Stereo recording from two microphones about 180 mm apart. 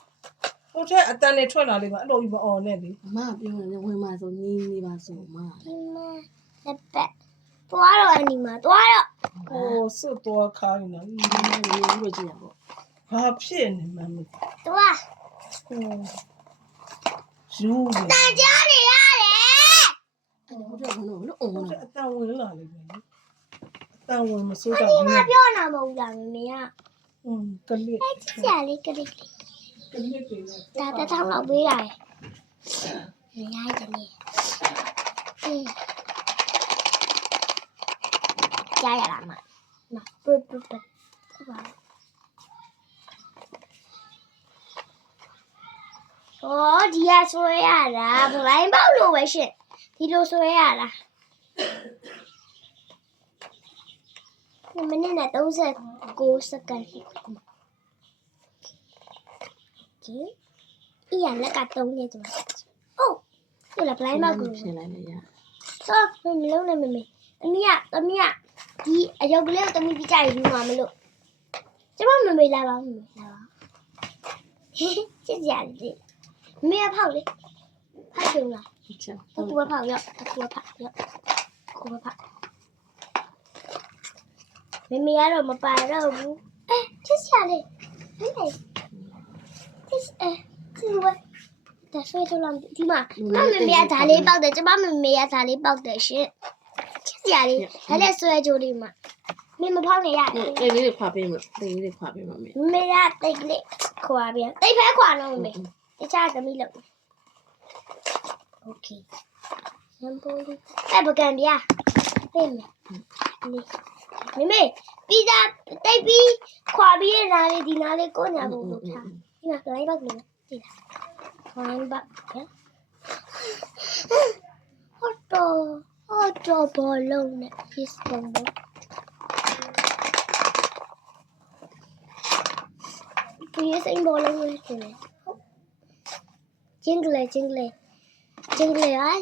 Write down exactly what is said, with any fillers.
ဟိုထက်အတန်နဲ့ထွက်လာလိမ့်မယ်အဲ့လိုကြီးမအော်နဲ့လေအမပြောနေဝင်မှာဆိုနေနေပါဆိုအမဒီမှာလက်ပတ်သွားတော့အနီမှာသွားတော့ဟိုစွတ်သွားခိုင်းနေနေဝေးကြည့်ရပေါ့ဘာဖြစ်နေမှမသိသွားဟိုယူတန်ကြားနေရတယ်အဲ့ဟိုထက်ကတော့လို့အော်နေအတန်ဝင်လာလိမ့်မယ်အတန်ဝင်မစိုးတော့ဘူးဒီမှာပြောနာမဟုတ်လားမမေကอืมကလေးအဲ့ကြလေးကလေးကလေးပြေတာတထောင်လောက်ပေးရတယ်။ရိုက်တယ်လေ။အေးကြားရလားမ။နော်ပုတ်ပုတ်ပုတ်ပါ။အော်ဒီရဆွဲရတာဘလိုင်းပေါက်လို့ပဲရှင်။ဒီလိုဆွဲရတာ။ဒီမိနစ်နဲ့သုံးဆယ်ကိုစက္ကန့်ရှိတယ်။ဒီအရာလက်ကသုံးနေကြပါအိုးဒီလားဘလိုင်းမကူဖြစ်လိုက်လေရဆောမင်းလုံးနဲ့မမေအမီးကအမီးကဒီအယောက်ကလေးကိုတမီးပြကြယူမှာမလို့ကျမမမေလာပါဘူးလာပါဟေးချစ်ကြတယ်မေကဖောက်လေဖောက်ကြလားချက်တော့ကူဖောက်ရောတကူဖောက်ရောကူဖောက်မေမေကတော့မပါတော့ဘူးအဲချစ်ကြလေဟဲ့ချစ်အဲဒီဝဲဒါဆွဲထုတ်လိုက်ဒီမှာမမမေကဒါလေးပေါက်တယ်ကျမမမေကဒါလေးပေါက်တယ်ရှင်ချစ်စရာလေးဒါလည်းဆွဲကြိုးလေးမှာမင်းမဖောက်နေရတယ်တိတ်လေးခွာပေးမတိတ်လေးခွာပေးမမေမေကတိတ်လေးခွာပြန်တိတ်ဖဲခွာတော့မေတခြားသမီးလို့โอเคရန်ပိုးလေးအဲ့ပကံပြပေးမယ်မေမေပီဇာတိတ်ပြီးခွာပြီးရတာလေးဒီနားလေးကိုညာဖို့လုပ်ထားဒီမှာလိုက်ပါ့မယ်ကြည့်လားခိုင်းပါဗျာဟောတော့ဟောတော့ဘောလုံးနဲ့ his ပုံပေါ့ဒီစိမ်ဘောလုံးလေးတင်တယ်ဂျင်းကလေးဂျင်းကလေးဂျင်းကလေး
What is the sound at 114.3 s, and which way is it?
A woman's voice, 15° left (ahead or behind).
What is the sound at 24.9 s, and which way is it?
A child's voice, 20° left (ahead or behind).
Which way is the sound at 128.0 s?
20° right (ahead or behind).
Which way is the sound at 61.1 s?
15° left (ahead or behind).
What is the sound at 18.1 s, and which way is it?
Child singing, 15° left (ahead or behind).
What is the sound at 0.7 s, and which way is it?
Speech, 55° left (ahead or behind).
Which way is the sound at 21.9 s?
60° left (ahead or behind).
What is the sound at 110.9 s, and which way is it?
A woman's voice, 15° left (ahead or behind).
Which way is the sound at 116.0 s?
20° left (ahead or behind).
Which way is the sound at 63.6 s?
15° left (ahead or behind).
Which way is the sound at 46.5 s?
15° left (ahead or behind).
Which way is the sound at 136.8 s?
10° left (ahead or behind).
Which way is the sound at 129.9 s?
15° left (ahead or behind).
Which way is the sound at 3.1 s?
30° left (ahead or behind).